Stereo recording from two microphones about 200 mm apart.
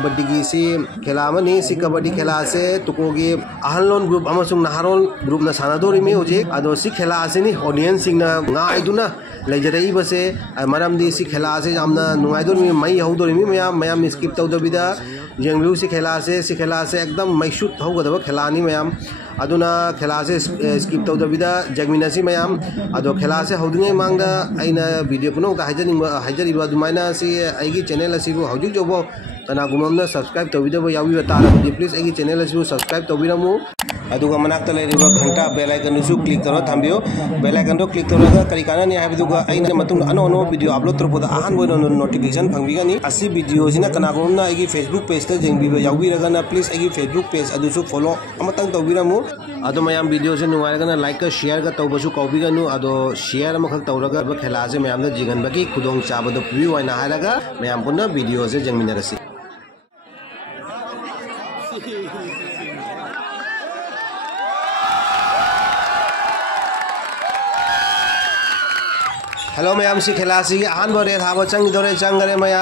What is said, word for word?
कबड्डी की सी खेला मनी सी कबड्डी खेला से तुकोगी अहलोन ग्रुप अमसुंग नहारोल ग्रुप ना सानादोरिमी होजिक अदो सी खेला से नि ऑडियंस सिंग ना गाइदुना लेजरई बसे मरमदी सी खेला से जामना नुगाइदोरिमी मई हौदोरिमी मयाम मयाम स्किप तौदबिदा जेंगलू सी खेला से सी खेला से एकदम मैशुत हौगदब खेलानी मयाम अदुना खेला से स्किप तौदबिदा जगमिनासी मयाम अदो खेला से हौदुङै मांगदा आइना भिडियो पुनो ता हाइजरिंग हाइजरिबा दुमाइना सी आइगी चैनल असिबु हौजिक जोबो कनागुमना सब्सक्राइब तौबिदबो याविबा ताराबदि प्लीज आइगी चैनल असिबु सब्सक्राइब तौबिरमु अदुगा मनाक्ता लेरिबा घंटा बेल आइकन सु क्लिक करो थंबियो बेल आइकन दो क्लिक तौरगा करि कानानि हाइबदुगा आइना मतुंग अनो अनो वीडियो अपलोड तौरपोदा आहान बोइनो नोटिफिकेशन फंबिगानी असि वीडियो सिना कनागुमना आइगी फेसबुक पेज ता जेंबिबा याविरगाना प्लीज आइगी फेसबुक पेज अदुसु फॉलो अमतंग तौबिरमु अदो मयाम वीडियो से नुवायरगना लाइक का शेयर का तौबसु कौबिगनु अदो शेयर मखक तौरगा खेला से मयाम जिगनबकी खुदोंग चाबदो प्रिव्यू आइना हायरगा मयाम पुन्ना वीडियो से जंगमिनरसी हेलो मयाम सी खेला सी अहानबो रेड हाबो चंग दोरे चंगरे मयाम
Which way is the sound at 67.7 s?
50° right (ahead or behind).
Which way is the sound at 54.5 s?
25° left (ahead or behind).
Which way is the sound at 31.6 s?
10° left (ahead or behind).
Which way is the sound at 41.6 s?
20° left (ahead or behind).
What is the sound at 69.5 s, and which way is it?
A man's voice, 20° left (ahead or behind).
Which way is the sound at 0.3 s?
20° left (ahead or behind).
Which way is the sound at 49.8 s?
25° left (ahead or behind).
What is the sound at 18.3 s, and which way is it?
A man's voice, 15° left (ahead or behind).